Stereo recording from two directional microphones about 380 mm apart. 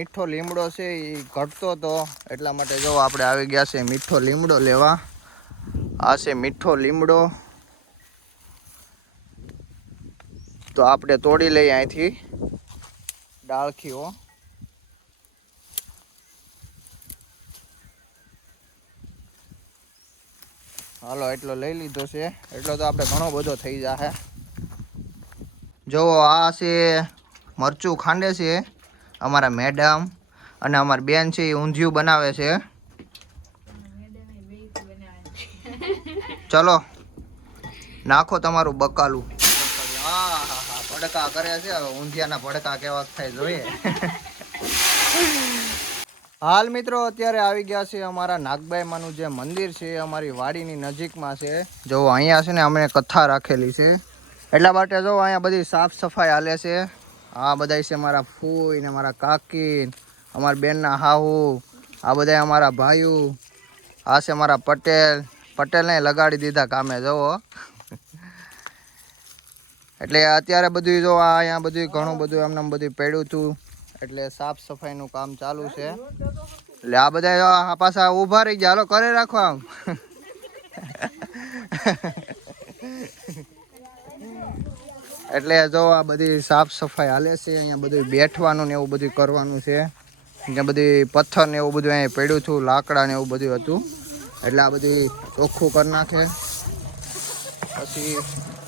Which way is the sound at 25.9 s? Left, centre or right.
Centre.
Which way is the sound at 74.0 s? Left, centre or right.
Centre.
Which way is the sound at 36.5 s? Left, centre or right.
Centre.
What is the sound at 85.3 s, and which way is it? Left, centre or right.
Speech, centre.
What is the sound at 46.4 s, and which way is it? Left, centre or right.
Speech, centre.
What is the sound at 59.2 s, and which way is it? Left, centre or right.
Speech, centre.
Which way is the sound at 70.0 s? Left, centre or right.
Centre.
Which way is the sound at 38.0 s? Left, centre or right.
Centre.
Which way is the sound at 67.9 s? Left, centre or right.
Centre.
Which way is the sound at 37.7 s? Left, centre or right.
Left.